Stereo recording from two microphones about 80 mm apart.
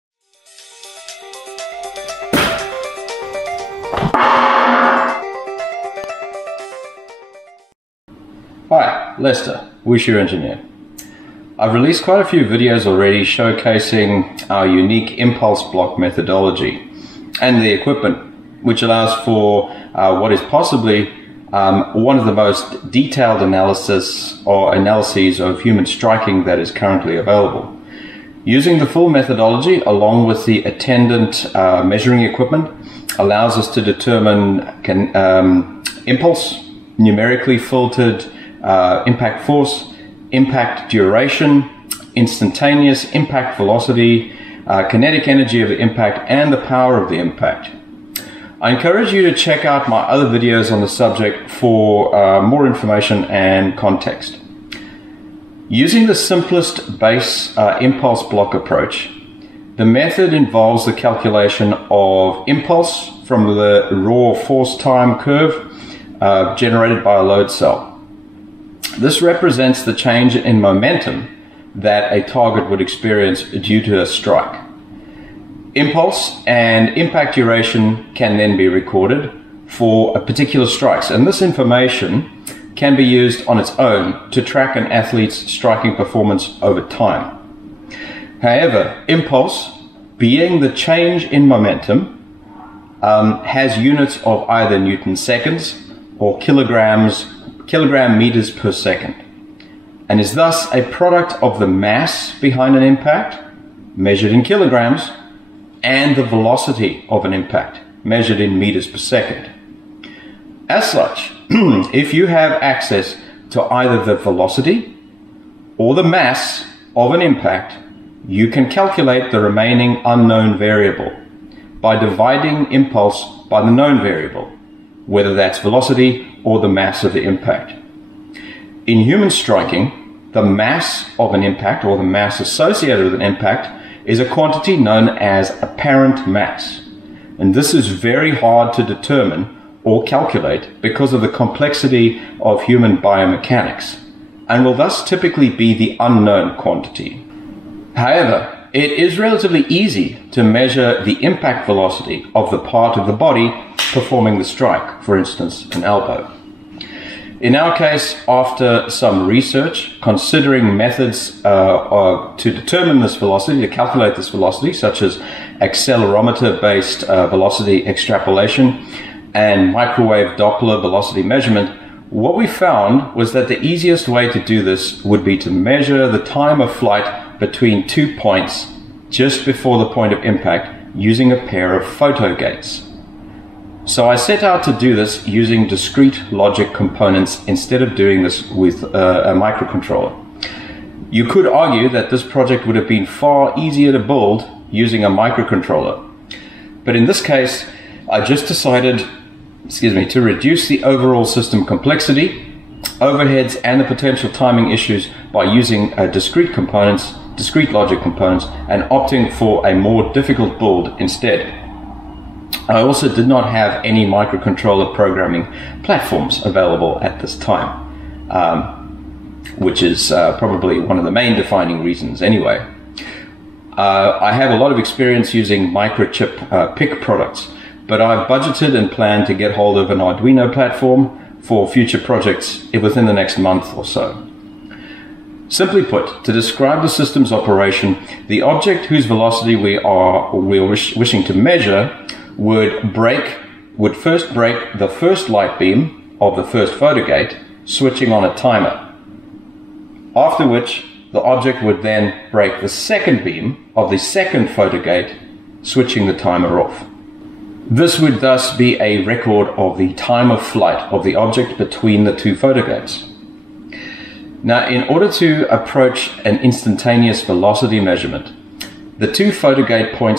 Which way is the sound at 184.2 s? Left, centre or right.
Centre.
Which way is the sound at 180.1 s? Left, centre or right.
Centre.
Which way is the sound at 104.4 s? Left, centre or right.
Centre.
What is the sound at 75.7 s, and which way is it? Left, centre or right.
Speech, centre.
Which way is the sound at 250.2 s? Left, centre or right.
Centre.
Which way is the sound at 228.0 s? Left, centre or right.
Centre.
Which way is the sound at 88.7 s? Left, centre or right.
Centre.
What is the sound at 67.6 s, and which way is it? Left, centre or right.
Speech, centre.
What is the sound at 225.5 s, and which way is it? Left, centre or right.
Speech, centre.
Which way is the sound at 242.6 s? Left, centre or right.
Centre.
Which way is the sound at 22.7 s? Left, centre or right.
Centre.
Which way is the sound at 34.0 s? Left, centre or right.
Right.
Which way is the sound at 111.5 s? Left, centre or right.
Centre.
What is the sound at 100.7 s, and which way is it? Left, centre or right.
Speech, centre.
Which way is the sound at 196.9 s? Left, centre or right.
Centre.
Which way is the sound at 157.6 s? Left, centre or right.
Centre.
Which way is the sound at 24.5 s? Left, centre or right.
Centre.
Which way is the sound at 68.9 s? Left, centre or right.
Centre.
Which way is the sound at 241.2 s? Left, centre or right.
Centre.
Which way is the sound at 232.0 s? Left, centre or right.
Centre.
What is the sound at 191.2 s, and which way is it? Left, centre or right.
Speech, centre.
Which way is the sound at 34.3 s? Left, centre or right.
Centre.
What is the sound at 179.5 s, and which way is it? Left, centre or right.
Speech, centre.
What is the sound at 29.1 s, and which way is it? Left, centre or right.
Speech, centre.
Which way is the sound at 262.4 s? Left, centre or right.
Right.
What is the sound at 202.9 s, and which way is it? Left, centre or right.
Speech, centre.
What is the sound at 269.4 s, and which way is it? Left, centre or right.
Speech, centre.